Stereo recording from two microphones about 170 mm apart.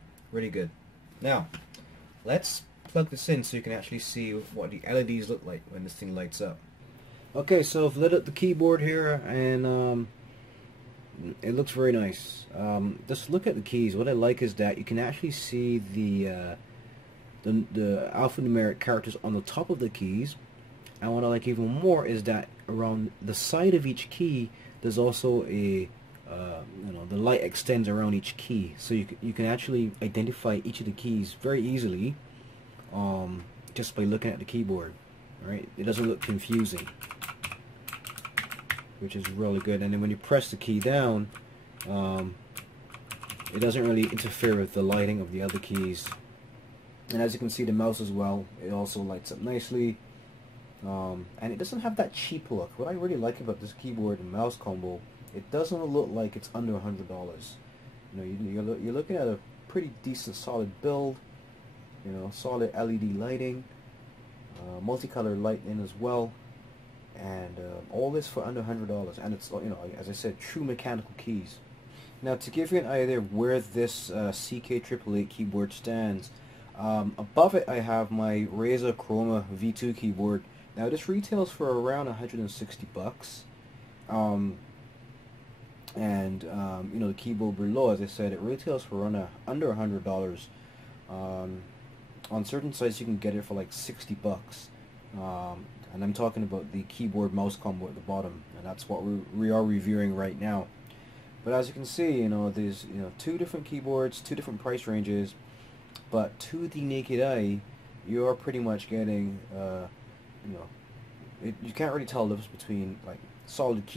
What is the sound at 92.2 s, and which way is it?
Speech, centre (ahead or behind).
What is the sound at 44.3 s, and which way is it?
Speech, 45° right (ahead or behind).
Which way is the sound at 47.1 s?
10° left (ahead or behind).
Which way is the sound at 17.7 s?
60° right (ahead or behind).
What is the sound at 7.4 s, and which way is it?
Speech, 35° right (ahead or behind).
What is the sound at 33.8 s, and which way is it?
Speech, 45° right (ahead or behind).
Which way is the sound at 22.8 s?
55° right (ahead or behind).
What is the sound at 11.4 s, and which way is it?
Speech, 55° right (ahead or behind).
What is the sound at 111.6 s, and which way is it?
Speech, centre (ahead or behind).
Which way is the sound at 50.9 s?
10° left (ahead or behind).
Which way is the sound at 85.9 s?
Centre (ahead or behind).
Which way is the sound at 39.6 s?
45° right (ahead or behind).